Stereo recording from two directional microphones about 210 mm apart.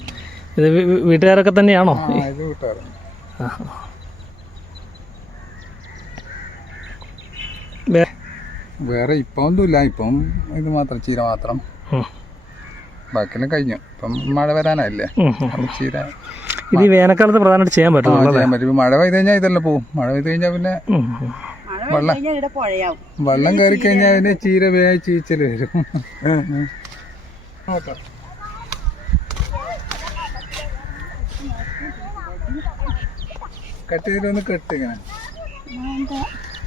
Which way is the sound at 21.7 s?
25° right (ahead or behind).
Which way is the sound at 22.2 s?
30° right (ahead or behind).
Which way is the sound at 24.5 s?
45° left (ahead or behind).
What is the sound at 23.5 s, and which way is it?
Speech, 40° left (ahead or behind).